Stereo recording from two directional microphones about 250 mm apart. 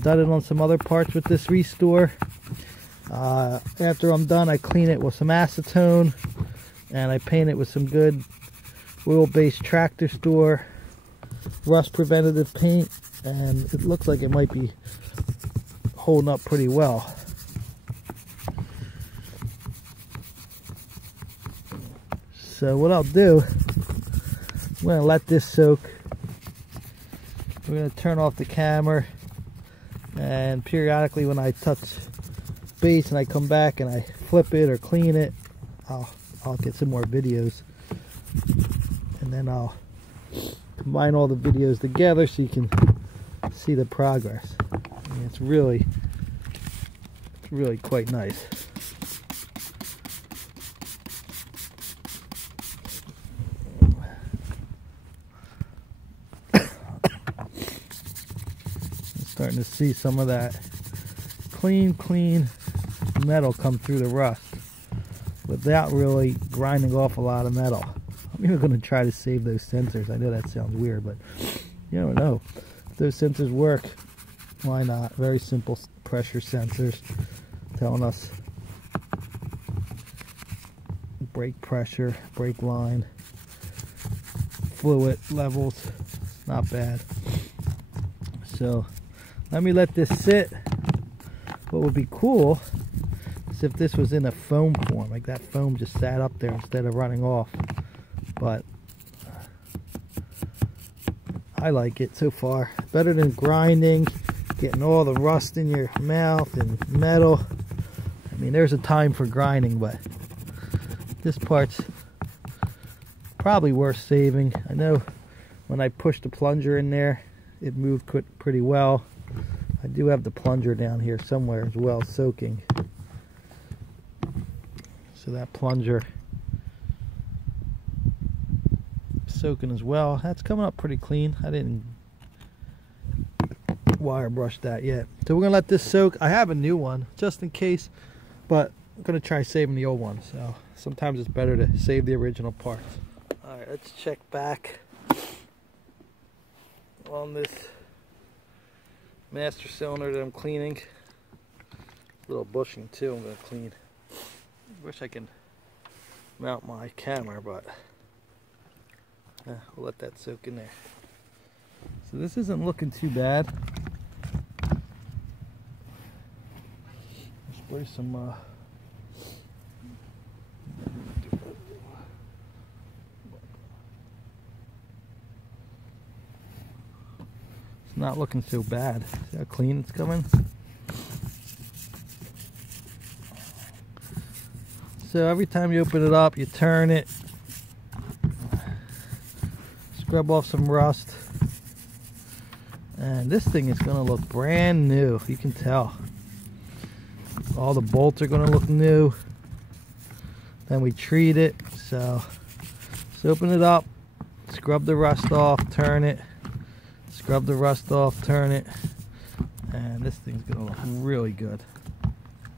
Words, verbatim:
done it on some other parts with this Restore. Uh, after I'm done, I clean it with some acetone and I paint it with some good oil-based Tractor Store rust preventative paint, and it looks like it might be holding up pretty well. So what I'll do, I'm going to let this soak. We're going to turn off the camera, and periodically when I touch base and I come back and I flip it or clean it, I'll, I'll get some more videos, and then I'll combine all the videos together so you can see the progress. I mean, it's really, it's really quite nice. I'm starting to see some of that clean, clean metal come through the rust without really grinding off a lot of metal. I'm even going to try to save those sensors. I know that sounds weird, but you don't know. If those sensors work, why not? Very simple pressure sensors telling us brake pressure, brake line, fluid levels. Not bad. So let me let this sit. What would be cool is if this was in a foam form, like that foam just sat up there instead of running off. But I like it so far. Better than grinding, getting all the rust in your mouth and metal. I mean, there's a time for grinding, but this part's probably worth saving. I know when I pushed the plunger in there, it moved pretty well. I do have the plunger down here somewhere as well, soaking. So that plunger soaking as well. That's coming up pretty clean. I didn't wire brush that yet. So we're gonna let this soak. I have a new one just in case, but I'm gonna try saving the old one. So sometimes it's better to save the original parts. All right, let's check back on this master cylinder that I'm cleaning. A little bushing too I'm gonna clean. Wish I can mount my camera, but Uh, we'll let that soak in there. So this isn't looking too bad. Spray some uh, it's not looking so bad. See how clean it's coming? So every time you open it up, you turn it, scrub off some rust, and this thing is going to look brand new. You can tell all the bolts are going to look new. Then we treat it, so just open it up, scrub the rust off, turn it, scrub the rust off, turn it, and this thing's going to look really good.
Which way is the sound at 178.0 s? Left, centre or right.
Centre.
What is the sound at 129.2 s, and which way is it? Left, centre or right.
Speech, centre.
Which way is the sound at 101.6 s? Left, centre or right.
Centre.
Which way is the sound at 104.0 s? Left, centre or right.
Centre.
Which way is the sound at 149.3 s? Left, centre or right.
Centre.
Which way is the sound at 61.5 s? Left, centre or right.
Centre.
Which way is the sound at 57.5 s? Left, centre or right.
Centre.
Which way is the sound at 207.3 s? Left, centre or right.
Centre.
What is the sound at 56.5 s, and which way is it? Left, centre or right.
Cough, centre.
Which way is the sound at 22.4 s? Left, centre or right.
Centre.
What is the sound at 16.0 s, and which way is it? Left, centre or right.
Speech, centre.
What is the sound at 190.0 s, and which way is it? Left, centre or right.
Speech, centre.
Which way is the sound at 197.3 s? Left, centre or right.
Centre.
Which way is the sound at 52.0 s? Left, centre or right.
Centre.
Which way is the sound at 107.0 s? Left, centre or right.
Centre.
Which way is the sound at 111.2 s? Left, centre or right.
Centre.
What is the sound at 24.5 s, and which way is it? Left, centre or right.
Speech, centre.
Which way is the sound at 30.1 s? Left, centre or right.
Centre.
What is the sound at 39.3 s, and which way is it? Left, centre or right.
Speech, centre.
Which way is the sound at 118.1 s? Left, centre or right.
Centre.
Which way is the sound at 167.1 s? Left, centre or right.
Left.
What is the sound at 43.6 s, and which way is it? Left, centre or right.
Speech, centre.